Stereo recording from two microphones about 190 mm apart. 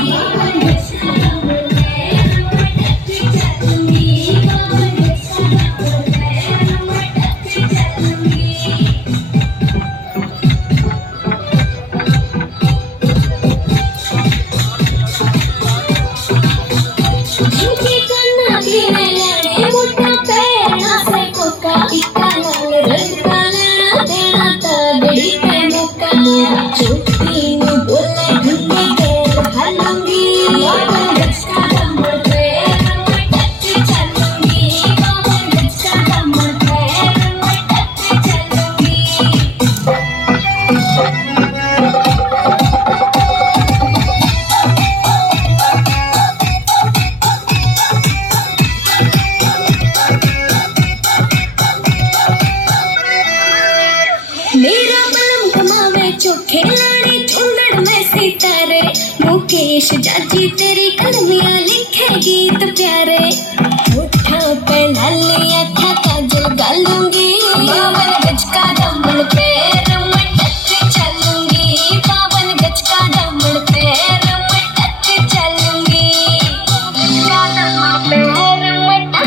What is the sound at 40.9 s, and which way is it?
Music, 25° left (ahead or behind).